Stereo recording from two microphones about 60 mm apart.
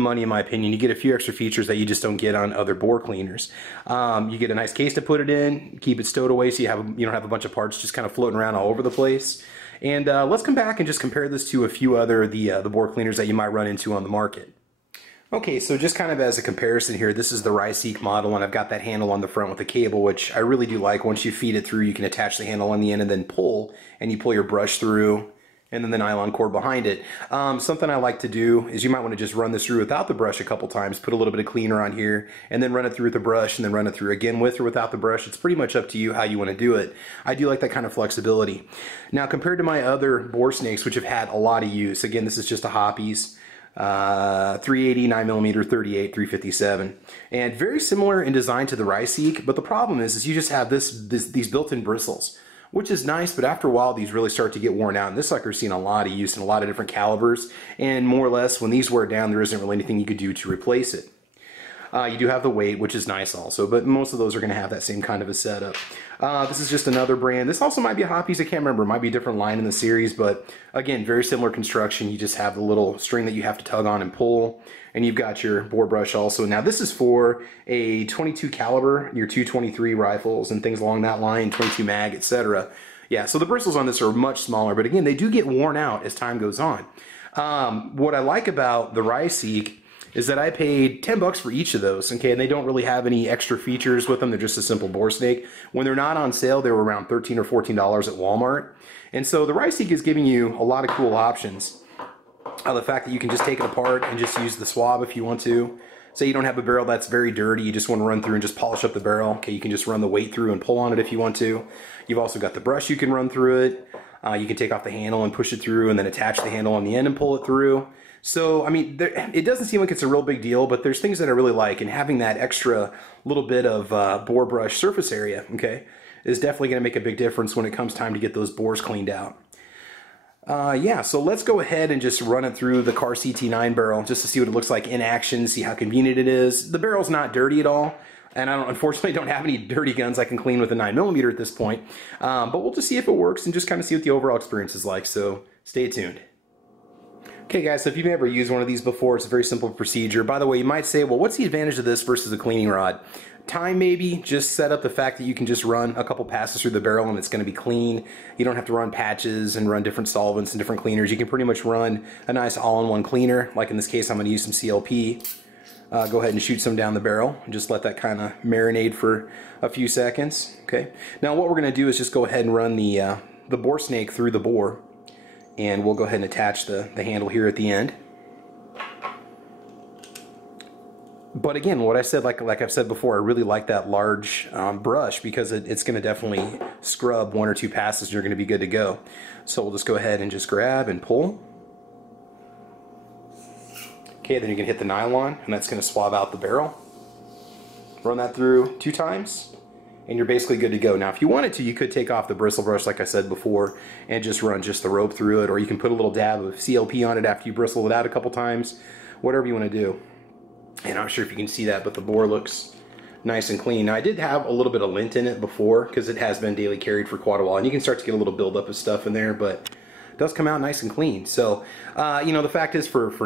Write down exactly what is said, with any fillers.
money in my opinion. You get a few extra features that you just don't get on other bore cleaners. Um, you get a nice case to put it in, keep it stowed away so you have you don't have a bunch of parts just kind of floating around all over the place. And uh, let's come back and just compare this to a few other the uh, the bore cleaners that you might run into on the market. Okay, so just kind of as a comparison here, this is the Ryseek model, and I've got that handle on the front with the cable, which I really do like. Once you feed it through, you can attach the handle on the end and then pull, and you pull your brush through, and then the nylon cord behind it. Um, something I like to do is you might want to just run this through without the brush a couple times, put a little bit of cleaner on here, and then run it through with the brush, and then run it through again with or without the brush. It's pretty much up to you how you want to do it. I do like that kind of flexibility. Now, compared to my other bore snakes, which have had a lot of use, again, this is just a Hoppe's. Uh, three eighty, nine millimeter, thirty-eight, three fifty-seven, and very similar in design to the Ryseek, but the problem is, is you just have this, this these built-in bristles, which is nice, but after a while these really start to get worn out, and this sucker's seen a lot of use in a lot of different calibers, and more or less when these wear down there isn't really anything you could do to replace it. Uh, you do have the weight, which is nice also, but most of those are going to have that same kind of a setup. Uh, this is just another brand. This also might be a Hoppe's, I can't remember. It might be a different line in the series, but again, very similar construction. You just have the little string that you have to tug on and pull, and you've got your bore brush also. Now this is for a twenty-two caliber, your two twenty-three rifles and things along that line, twenty-two mag, et cetera. Yeah, so the bristles on this are much smaller, but again, they do get worn out as time goes on. Um, what I like about the Ryseek is that I paid ten bucks for each of those, okay, and they don't really have any extra features with them. They're just a simple bore snake. When they're not on sale, they were around thirteen or fourteen dollars at Walmart. And so the Ryseek is giving you a lot of cool options. Uh, the fact that you can just take it apart and just use the swab if you want to. Say you don't have a barrel that's very dirty, you just want to run through and just polish up the barrel. Okay, you can just run the weight through and pull on it if you want to. You've also got the brush you can run through it. Uh, you can take off the handle and push it through and then attach the handle on the end and pull it through. So, I mean, there, it doesn't seem like it's a real big deal, but there's things that I really like, and having that extra little bit of uh, bore brush surface area, okay, is definitely going to make a big difference when it comes time to get those bores cleaned out. Uh, yeah, so let's go ahead and just run it through the Kahr C T nine barrel just to see what it looks like in action, see how convenient it is. The barrel's not dirty at all, and I don't, unfortunately don't have any dirty guns I can clean with a nine millimeter at this point, um, but we'll just see if it works and just kind of see what the overall experience is like, so stay tuned. Okay guys, so if you've never used one of these before, it's a very simple procedure. By the way, you might say, well, what's the advantage of this versus a cleaning rod? Time maybe, just set up the fact that you can just run a couple passes through the barrel and it's going to be clean. You don't have to run patches and run different solvents and different cleaners. You can pretty much run a nice all-in-one cleaner. Like in this case, I'm going to use some C L P. Uh, go ahead and shoot some down the barrel and just let that kind of marinate for a few seconds. Okay. Now what we're going to do is just go ahead and run the, uh, the bore snake through the bore. And we'll go ahead and attach the, the handle here at the end. But again, what I said, like, like I've said before, I really like that large um, brush because it, it's going to definitely scrub one or two passes and you're going to be good to go. So we'll just go ahead and just grab and pull. Okay, then you can hit the nylon and that's going to swab out the barrel. Run that through two times. And you're basically good to go. Now if you wanted to, you could take off the bristle brush like I said before and just run just the rope through it, or you can put a little dab of C L P on it after you bristle it out a couple times, whatever you want to do. And I'm not sure if you can see that, but the bore looks nice and clean. Now I did have a little bit of lint in it before because it has been daily carried for quite a while, and you can start to get a little buildup of stuff in there, but it does come out nice and clean. So uh, you know, the fact is for, for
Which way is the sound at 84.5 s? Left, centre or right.
Left.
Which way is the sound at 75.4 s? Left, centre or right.
Left.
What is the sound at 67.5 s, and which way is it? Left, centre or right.
Speech, left.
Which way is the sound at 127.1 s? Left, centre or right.
Left.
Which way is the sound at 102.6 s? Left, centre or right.
Left.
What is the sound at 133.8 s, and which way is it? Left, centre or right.
Speech, left.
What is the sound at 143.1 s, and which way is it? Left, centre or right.
Speech, left.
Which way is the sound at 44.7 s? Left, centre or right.
Left.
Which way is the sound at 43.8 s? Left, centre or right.
Left.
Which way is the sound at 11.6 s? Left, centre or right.
Left.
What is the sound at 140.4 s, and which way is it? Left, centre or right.
Speech, left.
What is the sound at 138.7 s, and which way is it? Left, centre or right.
Speech, left.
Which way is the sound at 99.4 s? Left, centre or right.
Left.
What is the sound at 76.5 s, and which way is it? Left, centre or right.
Speech, left.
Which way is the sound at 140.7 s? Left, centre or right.
Left.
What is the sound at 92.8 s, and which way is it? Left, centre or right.
Speech, left.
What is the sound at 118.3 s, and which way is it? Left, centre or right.
Speech, left.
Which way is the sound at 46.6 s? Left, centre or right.
Left.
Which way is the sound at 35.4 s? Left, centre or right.
Left.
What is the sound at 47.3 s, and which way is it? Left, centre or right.
Speech, left.